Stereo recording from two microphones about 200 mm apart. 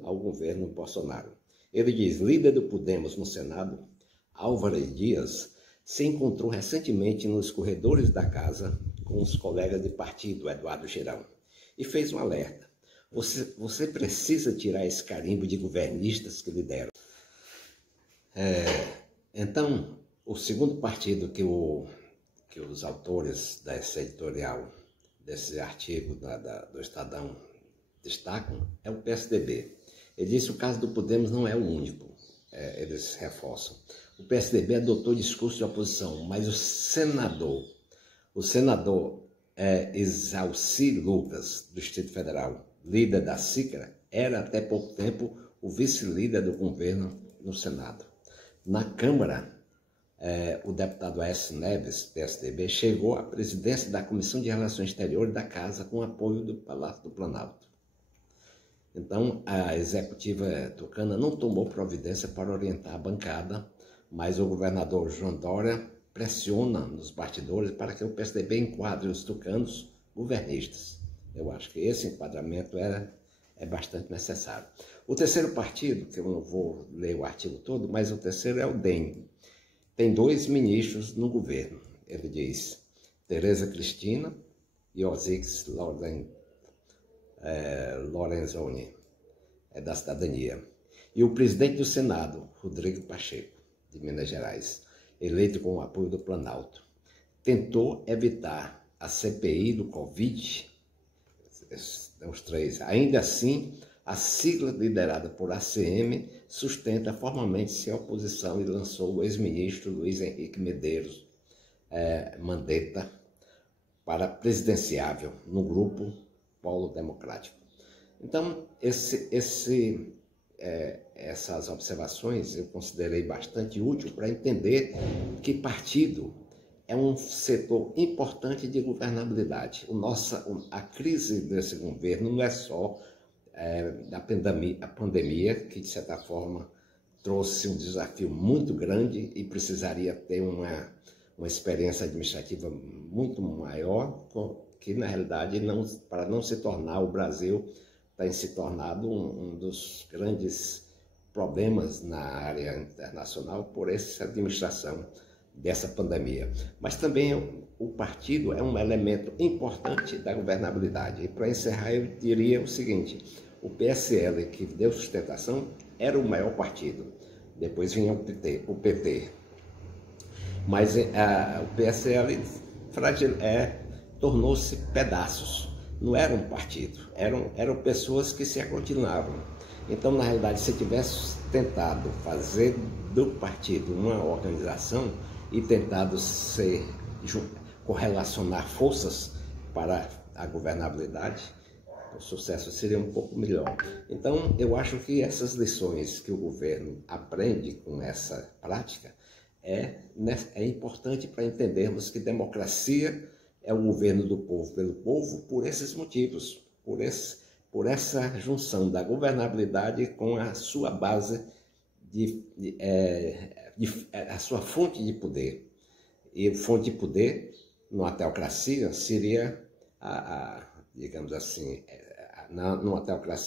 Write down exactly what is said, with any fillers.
ao governo Bolsonaro. Ele diz: líder do Podemos no Senado, Álvares Dias, se encontrou recentemente nos corredores da casa com os colegas de partido, Eduardo Girão, e fez um alerta. Você, você precisa tirar esse carimbo de governistas que lhe deram. É, então, o segundo partido que, o, que os autores dessa editorial, desse artigo da, da, do Estadão, destacam é o P S D B. Ele disse que o caso do Podemos não é o único, é, eles reforçam. O P S D B adotou discurso de oposição, mas o senador, o senador é, Exalci Lucas, do Distrito Federal, líder da Cicra, era até pouco tempo o vice-líder do governo no Senado. Na Câmara, é, o deputado Aécio Neves, P S D B, chegou à presidência da Comissão de Relações Exteriores da Casa com apoio do Palácio do Planalto. Então, a executiva tucana não tomou providência para orientar a bancada, mas o governador João Dória pressiona nos bastidores para que o P S D B enquadre os tucanos governistas. Eu acho que esse enquadramento era, é bastante necessário. O terceiro partido, que eu não vou ler o artigo todo, mas o terceiro é o D E M. Tem dois ministros no governo. Ele diz: Tereza Cristina e Ozix Loren, é, Lorenzoni, é da Cidadania. E o presidente do Senado, Rodrigo Pacheco, de Minas Gerais, eleito com o apoio do Planalto, tentou evitar a C P I do Covid, os três. Ainda assim, a sigla liderada por A C M sustenta formalmente sua oposição e lançou o ex-ministro Luiz Henrique Medeiros é, Mandetta para presidenciável no grupo Polo Democrático. Então, esse, esse, é, essas observações eu considerei bastante útil para entender que partido é um setor importante de governabilidade. O nossa, a crise desse governo não é só é, da pandemia, a pandemia, que de certa forma trouxe um desafio muito grande e precisaria ter uma, uma experiência administrativa muito maior, que na realidade, não, para não se tornar, o Brasil tem se tornado um, um dos grandes problemas na área internacional por essa administração dessa pandemia. Mas também o partido é um elemento importante da governabilidade. E para encerrar, eu diria o seguinte: o P S L, que deu sustentação, era o maior partido. Depois vinha o P T. O P T. Mas a, o P S L fragil, é, tornou-se pedaços. Não era um partido, eram, eram pessoas que se aglutinavam. Então, na realidade, se tivesse tentado fazer do partido uma organização e tentado se correlacionar forças para a governabilidade, o sucesso seria um pouco melhor. Então, eu acho que essas lições que o governo aprende com essa prática é, é importante para entendermos que democracia é o governo do povo pelo povo por esses motivos, por, esse, por essa junção da governabilidade com a sua base, de, de, é, de, a sua fonte de poder. E a fonte de poder, numa teocracia, seria, a, a, digamos assim, a, na, numa teocracia,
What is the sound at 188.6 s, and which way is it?
Speech, 30° right (ahead or behind).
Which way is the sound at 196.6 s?
5° left (ahead or behind).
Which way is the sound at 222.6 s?
5° left (ahead or behind).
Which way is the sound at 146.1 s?
Centre (ahead or behind).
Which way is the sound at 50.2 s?
5° left (ahead or behind).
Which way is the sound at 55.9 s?
Centre (ahead or behind).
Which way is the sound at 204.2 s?
30° right (ahead or behind).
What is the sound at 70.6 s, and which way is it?
Speech, 30° right (ahead or behind).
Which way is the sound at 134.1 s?
Centre (ahead or behind).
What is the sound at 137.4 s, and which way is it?
Speech, 25° right (ahead or behind).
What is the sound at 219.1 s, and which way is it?
Speech, centre (ahead or behind).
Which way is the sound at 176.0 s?
Centre (ahead or behind).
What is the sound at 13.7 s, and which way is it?
Speech, centre (ahead or behind).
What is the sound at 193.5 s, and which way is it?
Speech, 5° left (ahead or behind).